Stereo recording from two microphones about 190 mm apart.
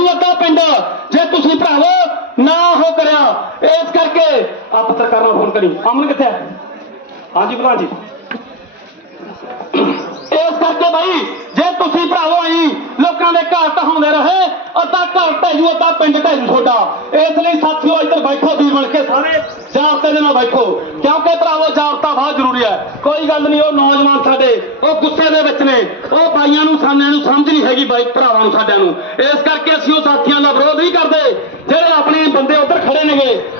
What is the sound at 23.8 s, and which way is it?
A man's voice, 50° left (ahead or behind).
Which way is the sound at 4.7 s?
55° left (ahead or behind).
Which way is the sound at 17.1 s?
45° right (ahead or behind).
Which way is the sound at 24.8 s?
65° left (ahead or behind).